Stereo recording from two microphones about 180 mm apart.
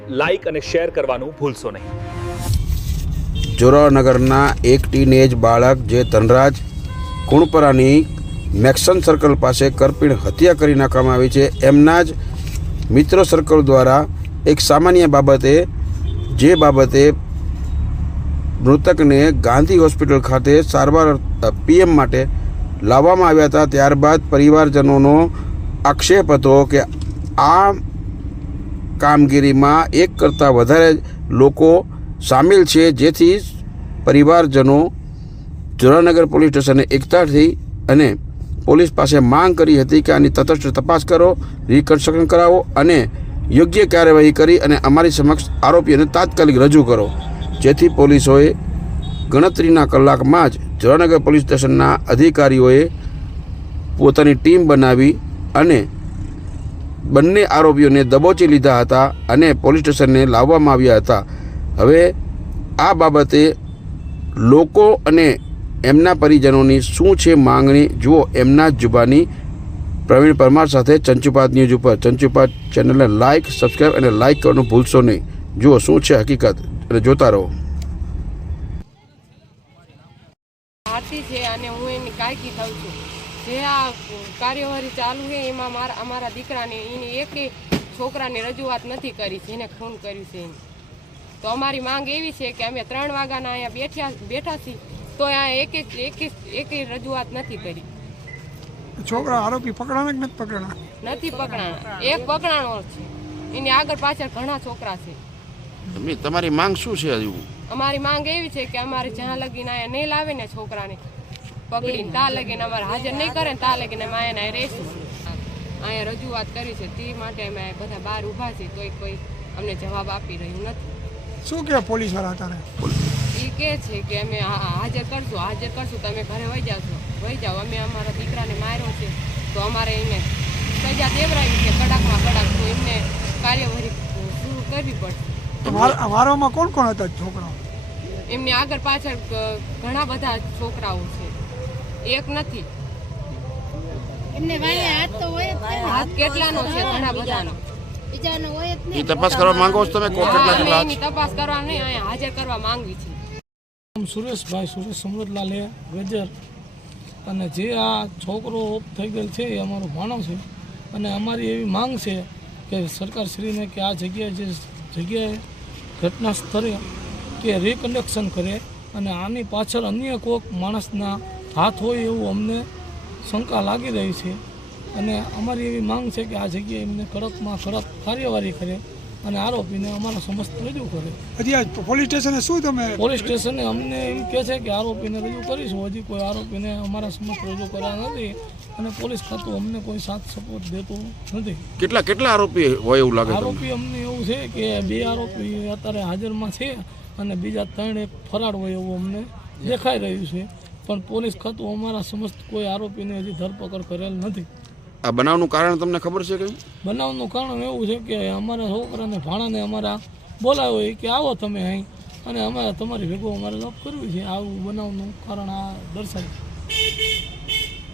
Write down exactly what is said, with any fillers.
Like અને share કરવાનું ભૂલશો નહીં। જોરાનગરના એક ટીનેજ બાળક જે ધનરાજ કુણપરાની મેક્સન સર્કલ પાસે કરપીણ હત્યા કરી નાખવામાં આવી છે, એમના જ મિત્રો સર્કલ દ્વારા એક સામાન્ય બાબતે જે બાબતે મૃતકને ગાંધી હોસ્પિટલ ખાતે સારવાર પીએમ માટે લાવવામાં આવ્યા હતા। ત્યારબાદ પરિવારજનોનો આક્ષેપ હતો કે આ કામગીરીમાં એક કરતાં વધારે લોકો સામેલ છે, જેથી પરિવારજનો જોરાનગર પોલીસ સ્ટેશને એકઠા થઈ અને પોલીસ પાસે માંગ કરી હતી કે આની તટસ્થ તપાસ કરો, રિકન્સ્ટ્રક્શન કરાવો અને યોગ્ય કાર્યવાહી કરી અને અમારી સમક્ષ આરોપીઓને તાત્કાલિક રજૂ કરો, જેથી પોલીસોએ ગણતરીના કલાકમાં જ જોરાનગર પોલીસ સ્ટેશનના અધિકારીઓએ પોતાની ટીમ બનાવી અને બંને આરોપીઓને દબોચી લીધા હતા અને પોલીસ સ્ટેશનને લાવવામાં આવ્યા હતા। હવે આ બાબતે લોકો અને એમના પરિજનોની શું છે માંગણી, જુઓ એમના જ જુબાની પ્રવીણ પરમાર સાથે ચંચુપાત ન્યૂઝ ઉપર। ચંચુપાત ચેનલને લાઇક, સબસ્ક્રાઈબ અને લાઇક કરવાનું ભૂલશો નહીં। જુઓ શું છે હકીકત અને જોતા રહો। આરતી છે અને હું એની કાયકી થાઉં છું। જે આ કાર્યવાહી ચાલુ છે એમાં મારા અમારા દીકરાને એની એક છોકરાને રજૂઆત નથી કરી જેને ખૂન કર્યું છે એને। તો અમારી માંગ એવી છે કે અમે ત્રણ વાગ્યાના અહીંયા બેઠા બેઠા છીએ તો અહીંયા એક એક એક રજૂઆત નથી કરી। છોકરા આરોપી પકડાણા કે નથી પકડાણા? નથી પકડાણા, એક પકડાણો છે, એની આગળ પાછળ ઘણા છોકરા છે। તમારી માંગ શું છે? અમારી માંગ એવી છે કે અમારે જ્યાં લગીને અહીંયા નહીં લાવે ને છોકરાને પકડીને ત્યાં લગીને અમારે હાજર નહીં કરે ને ત્યાં લગીને અમે અહીંયા રહીશું। અહીંયા રજૂઆત કરી છે તે માટે અમે બધા બહાર ઊભા છીએ, તોય કોઈ અમને જવાબ આપી રહ્યું નથી। શું કે પોલીસ વાળા અત્યારે એ કહે છે કે અમે હાજર કરશું હાજર કરશું તમે ઘરે વહી જાવશો વહી જાઓ, અમે અમારા દીકરાને માર્યો છે તો અમારે એને સજા દેવરાવી છે કડાકમાં કડાક, તો એમને કાર્યવાહી શરૂ કરવી પડશે। વારોમાં કોણ કોણ હતા છોકરાઓ? એમની આગળ પાછળ ઘણા બધા છોકરાઓ છે, એક નથી। એમને વાલે હાથ તો હોય જ, હાથ કેટલાનો છે? ઘણા બધાનો। બીજાનો હોય જ નહીં। તપાસ કરવા માંગો છો તમે? કેટલા કેટલા એની તપાસ કરવા નહીં, અહીંયા હાજર કરવા માંગવી છે। સુરેશભાઈ સુરેશ સમૃદ્ધલાલ ગજર, અને જે આ છોકરો ઓફ થઈ ગયેલ છે એ અમારો ભાણો છે અને અમારી એવી માંગ છે કે સરકારશ્રીને કે આ જગ્યાએ જે જગ્યાએ ઘટના સ્થળે કે રિકન્સ્ટ્રક્શન કરે અને આની પાછળ અન્ય કોઈક માણસના હાથ હોય એવું અમને શંકા લાગી રહી છે અને અમારી એવી માંગ છે કે આ જગ્યાએ એમને કડકમાં કડક કાર્યવાહી કરે અને આરોપીને અમારા સમસ્ત રજૂ કરે। હજી આજ પોલીસ સ્ટેશને શું તમે? પોલીસ સ્ટેશને અમને એમ કહે છે કે આરોપીને રજૂ કરીશું, હજી કોઈ આરોપીને અમારા સમસ્ત રજૂ કર્યા નથી અને પોલીસ ખાતું અમને કોઈ સાથ સપોર્ટ દેતું નથી। કેટલા કેટલા આરોપી હોય એવું લાગે? આરોપી અમને એવું છે કે બે આરોપી અત્યારે હાજરમાં છે અને બીજા ત્રણ એક ફરાર હોય એવું અમને દેખાઈ રહ્યું છે, પણ પોલીસ ખાતું અમારા સમસ્ત કોઈ આરોપીને હજી ધરપકડ કરેલ નથી। આ બનાવનું કારણ તમને ખબર છે? કે બનાવનું કારણ એવું છે કે અમારા છોકરાને ભાણાને અમારા બોલાવ્યો કે આવો તમે અહીં અને અમારે તમારી ભેગો અમારે લપ કરવી છે, આવું બનાવનું કારણ આ દર્શાવે।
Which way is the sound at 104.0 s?
10° left (ahead or behind).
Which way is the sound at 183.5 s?
10° left (ahead or behind).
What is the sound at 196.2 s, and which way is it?
Speech, 10° left (ahead or behind).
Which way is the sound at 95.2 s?
10° left (ahead or behind).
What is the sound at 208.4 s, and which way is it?
Speech, 35° left (ahead or behind).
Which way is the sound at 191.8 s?
10° right (ahead or behind).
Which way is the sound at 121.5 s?
30° left (ahead or behind).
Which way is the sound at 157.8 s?
5° left (ahead or behind).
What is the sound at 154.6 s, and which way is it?
Speech, 35° left (ahead or behind).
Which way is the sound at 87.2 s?
10° left (ahead or behind).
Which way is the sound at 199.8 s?
5° left (ahead or behind).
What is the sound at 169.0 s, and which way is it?
A man's voice, 5° left (ahead or behind).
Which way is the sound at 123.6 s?
10° left (ahead or behind).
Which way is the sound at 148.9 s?
5° right (ahead or behind).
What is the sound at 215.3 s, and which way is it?
Speech, 35° left (ahead or behind).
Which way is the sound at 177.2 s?
40° left (ahead or behind).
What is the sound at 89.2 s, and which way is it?
Speech, 10° left (ahead or behind).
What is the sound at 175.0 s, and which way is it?
A man's voice, 5° left (ahead or behind).